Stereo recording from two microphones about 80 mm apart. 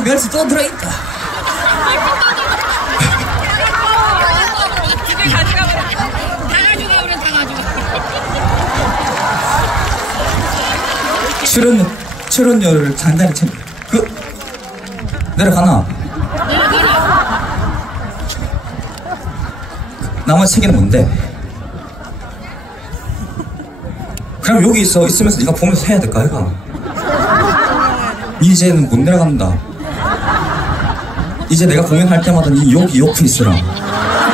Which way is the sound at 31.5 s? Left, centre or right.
Centre.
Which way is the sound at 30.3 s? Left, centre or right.
Right.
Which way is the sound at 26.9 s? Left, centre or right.
Right.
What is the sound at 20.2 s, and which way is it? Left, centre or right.
Speech, centre.